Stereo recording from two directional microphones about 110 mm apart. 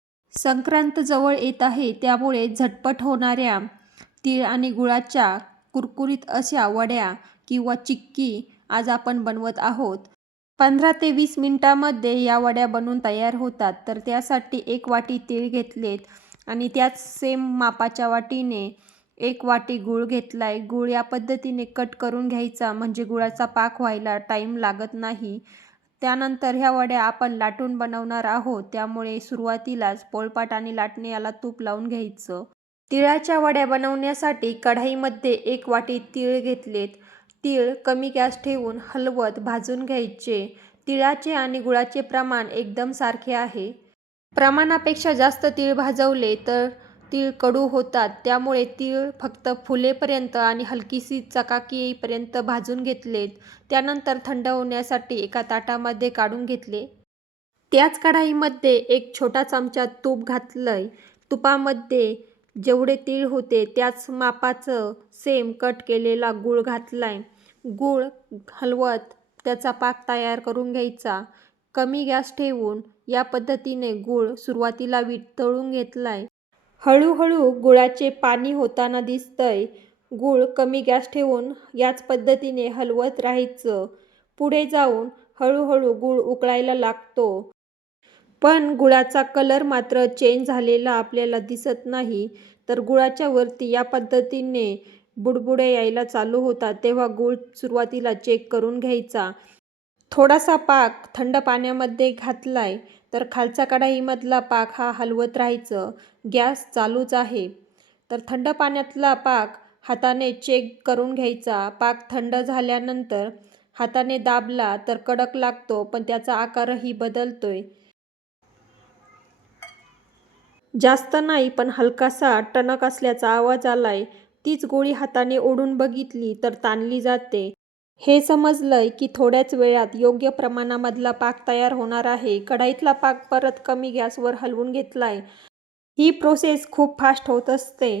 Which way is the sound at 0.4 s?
45° right (ahead or behind).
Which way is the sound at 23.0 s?
25° right (ahead or behind).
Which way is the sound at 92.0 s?
35° right (ahead or behind).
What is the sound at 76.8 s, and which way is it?
A woman's voice, 40° right (ahead or behind).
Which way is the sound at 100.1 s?
45° right (ahead or behind).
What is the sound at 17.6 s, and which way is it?
A woman's voice, 35° right (ahead or behind).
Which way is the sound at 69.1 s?
25° right (ahead or behind).